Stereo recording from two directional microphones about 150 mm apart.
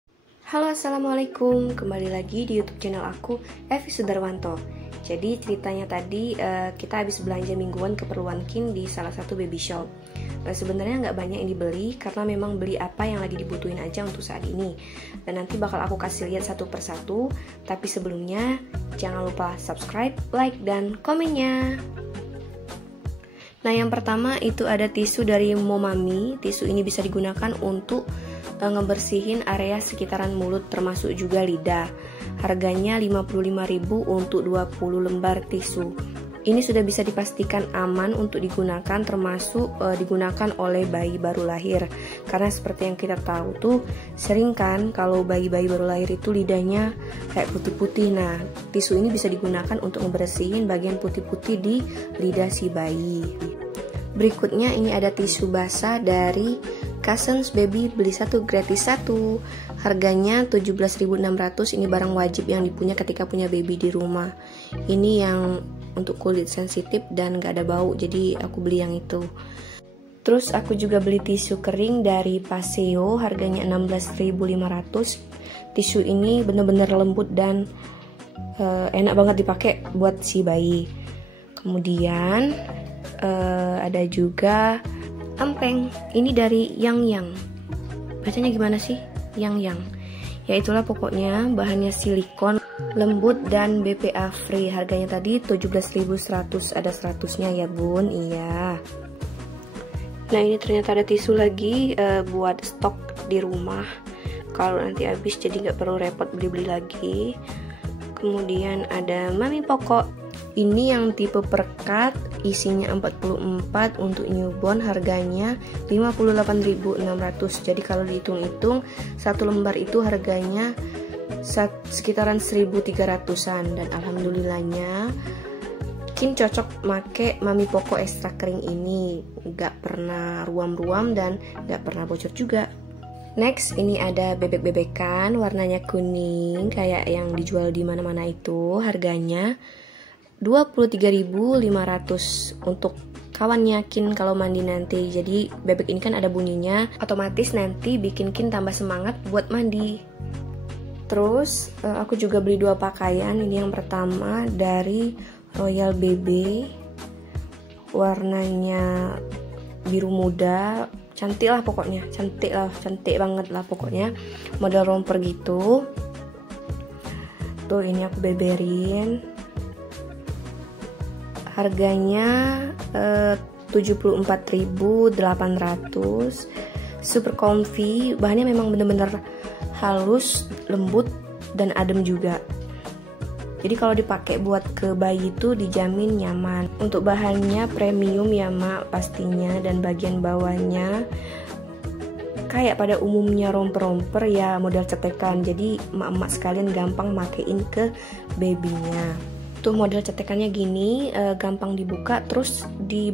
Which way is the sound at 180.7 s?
10° right (ahead or behind).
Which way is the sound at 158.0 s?
20° right (ahead or behind).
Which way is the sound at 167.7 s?
20° right (ahead or behind).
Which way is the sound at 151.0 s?
15° right (ahead or behind).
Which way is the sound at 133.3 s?
20° right (ahead or behind).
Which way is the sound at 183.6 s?
15° right (ahead or behind).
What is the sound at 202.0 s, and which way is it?
Speech, 15° right (ahead or behind).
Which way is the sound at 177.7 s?
15° right (ahead or behind).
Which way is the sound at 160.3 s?
20° right (ahead or behind).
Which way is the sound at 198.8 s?
Centre (ahead or behind).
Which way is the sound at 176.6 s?
20° right (ahead or behind).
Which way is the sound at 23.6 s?
10° right (ahead or behind).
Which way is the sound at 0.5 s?
10° right (ahead or behind).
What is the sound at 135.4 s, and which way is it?
A woman's voice, 25° right (ahead or behind).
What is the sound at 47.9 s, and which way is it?
A woman's voice, 20° right (ahead or behind).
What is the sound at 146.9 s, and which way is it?
A woman's voice, 10° right (ahead or behind).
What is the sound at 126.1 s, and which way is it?
Speech, 20° right (ahead or behind).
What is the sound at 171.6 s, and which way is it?
Speech, 20° right (ahead or behind).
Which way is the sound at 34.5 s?
Centre (ahead or behind).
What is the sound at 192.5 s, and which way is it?
Speech, 10° right (ahead or behind).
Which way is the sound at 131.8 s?
35° right (ahead or behind).